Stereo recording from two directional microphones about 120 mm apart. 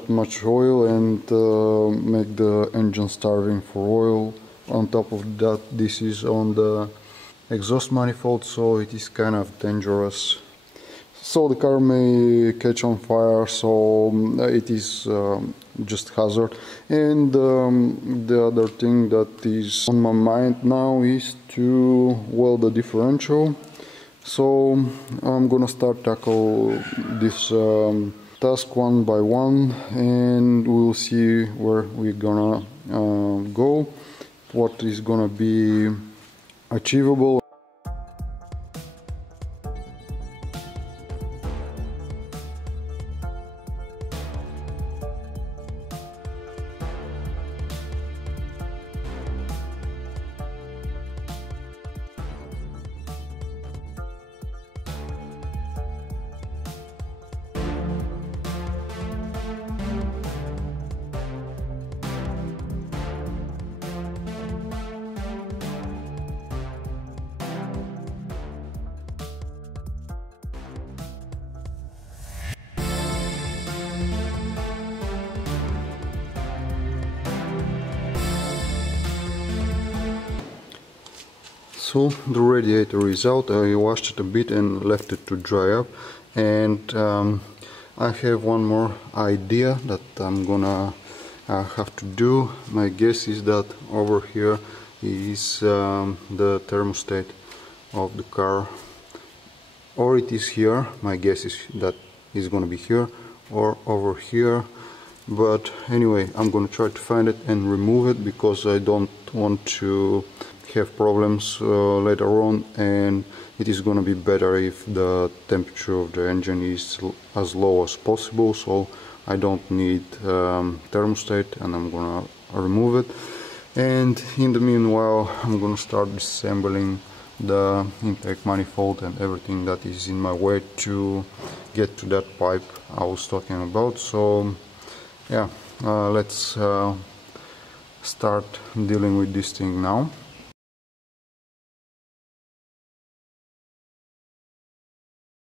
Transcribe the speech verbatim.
much oil and uh, make the engine starving for oil. On top of that, this is on the exhaust manifold, so it is kind of dangerous. So the car may catch on fire, so it is um, just hazard. And um, the other thing that is on my mind now is to weld the differential. So I'm gonna start tackle this um, task one by one, and we'll see where we're gonna uh, go, what is gonna be achievable. So the radiator is out. I washed it a bit and left it to dry up, and um, I have one more idea that I'm gonna uh, have to do. My guess is that over here is um, the thermostat of the car, or it is here. My guess is that it's gonna be here or over here, but anyway, I'm gonna try to find it and remove it because I don't want to have problems uh, later on, and it is going to be better if the temperature of the engine is as low as possible. So I don't need um, thermostat, and I'm gonna remove it. And in the meanwhile, I'm gonna start disassembling the intake manifold and everything that is in my way to get to that pipe I was talking about. So yeah, uh, let's uh, start dealing with this thing now.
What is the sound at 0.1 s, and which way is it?
Speech, 10° left (ahead or behind).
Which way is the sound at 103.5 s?
15° left (ahead or behind).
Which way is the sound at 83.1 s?
10° left (ahead or behind).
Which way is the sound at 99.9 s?
15° left (ahead or behind).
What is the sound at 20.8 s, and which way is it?
Speech, 15° left (ahead or behind).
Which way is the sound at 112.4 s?
30° left (ahead or behind).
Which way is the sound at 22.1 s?
5° left (ahead or behind).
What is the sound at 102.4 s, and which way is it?
Speech, 35° left (ahead or behind).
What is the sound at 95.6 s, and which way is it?
Speech, 10° left (ahead or behind).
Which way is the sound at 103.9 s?
15° left (ahead or behind).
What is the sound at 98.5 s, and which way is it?
Speech, 25° left (ahead or behind).